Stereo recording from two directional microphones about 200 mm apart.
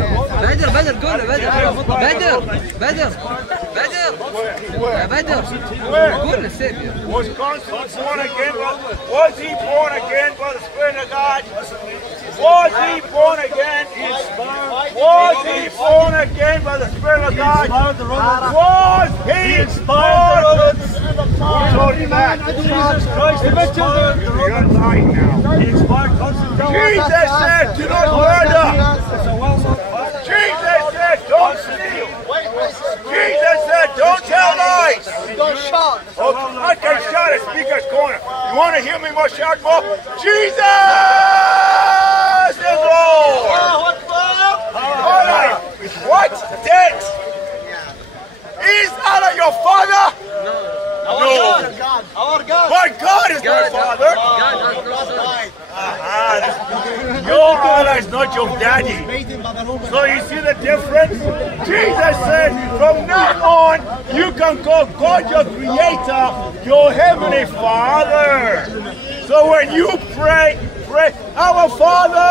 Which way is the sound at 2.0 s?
45° right (ahead or behind).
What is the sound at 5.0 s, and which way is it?
A man's voice, 55° right (ahead or behind).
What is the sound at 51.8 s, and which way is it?
A man's voice, 40° left (ahead or behind).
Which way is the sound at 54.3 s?
65° right (ahead or behind).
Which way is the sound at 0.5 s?
60° right (ahead or behind).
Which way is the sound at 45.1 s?
10° right (ahead or behind).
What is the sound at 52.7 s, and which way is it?
A man's voice, centre (ahead or behind).